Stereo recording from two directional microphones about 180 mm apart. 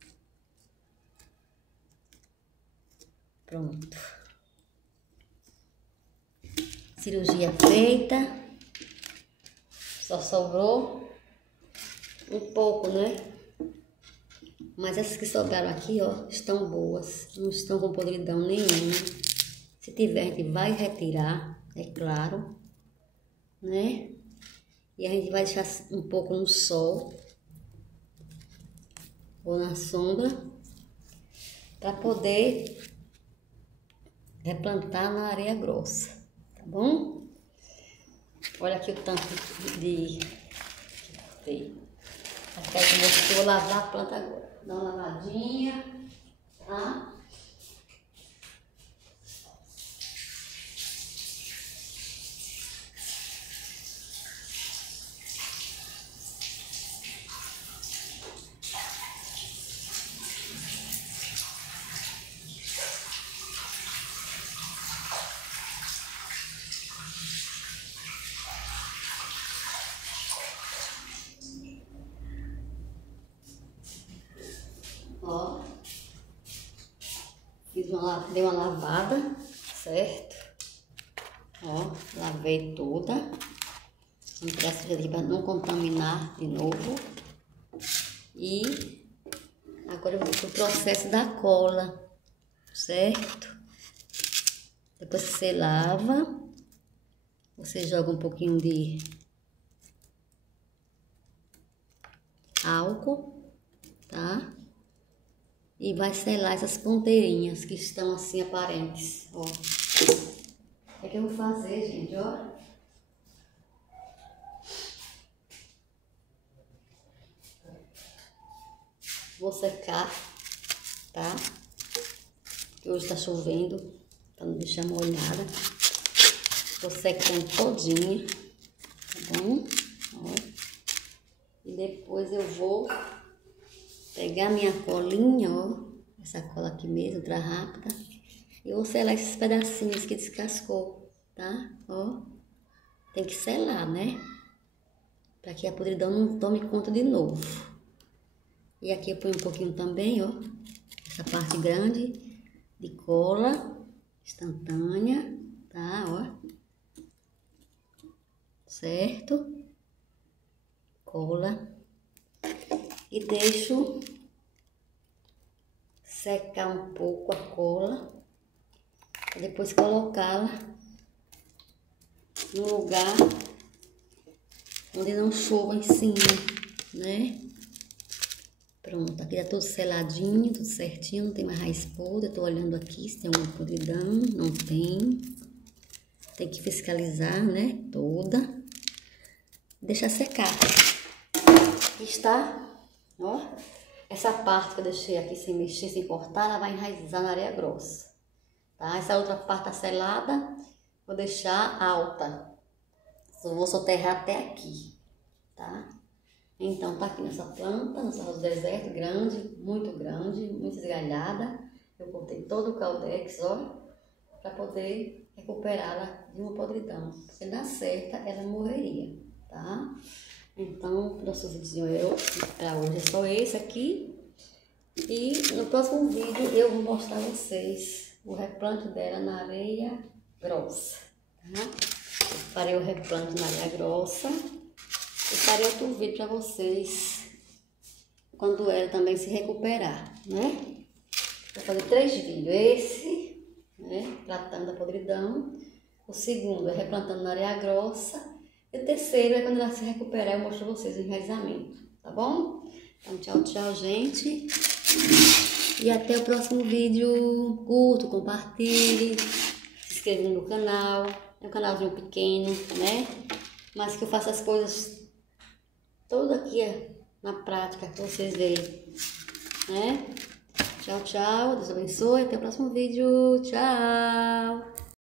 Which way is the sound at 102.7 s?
40° left (ahead or behind).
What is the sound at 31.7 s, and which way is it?
A woman's voice, 30° left (ahead or behind).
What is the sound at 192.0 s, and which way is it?
A woman's voice, 35° left (ahead or behind).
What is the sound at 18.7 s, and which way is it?
Speech, 20° right (ahead or behind).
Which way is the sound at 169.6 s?
45° left (ahead or behind).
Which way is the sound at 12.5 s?
35° left (ahead or behind).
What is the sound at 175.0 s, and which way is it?
A woman's voice, 45° left (ahead or behind).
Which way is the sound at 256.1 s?
40° left (ahead or behind).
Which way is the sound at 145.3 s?
45° left (ahead or behind).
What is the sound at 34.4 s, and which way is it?
A woman's voice, 40° left (ahead or behind).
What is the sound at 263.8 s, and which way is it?
Speech, 40° left (ahead or behind).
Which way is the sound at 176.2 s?
35° right (ahead or behind).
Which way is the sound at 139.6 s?
25° left (ahead or behind).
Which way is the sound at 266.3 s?
30° left (ahead or behind).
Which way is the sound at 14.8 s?
40° left (ahead or behind).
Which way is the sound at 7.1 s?
30° left (ahead or behind).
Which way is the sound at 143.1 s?
45° left (ahead or behind).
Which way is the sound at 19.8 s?
40° left (ahead or behind).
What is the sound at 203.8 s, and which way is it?
A woman's voice, 30° left (ahead or behind).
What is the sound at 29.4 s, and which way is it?
A woman's voice, 40° left (ahead or behind).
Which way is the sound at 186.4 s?
50° left (ahead or behind).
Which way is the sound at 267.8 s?
5° right (ahead or behind).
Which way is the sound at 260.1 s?
35° left (ahead or behind).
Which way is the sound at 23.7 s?
40° left (ahead or behind).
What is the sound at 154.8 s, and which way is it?
Speech, 40° left (ahead or behind).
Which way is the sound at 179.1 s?
45° left (ahead or behind).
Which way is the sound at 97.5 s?
40° left (ahead or behind).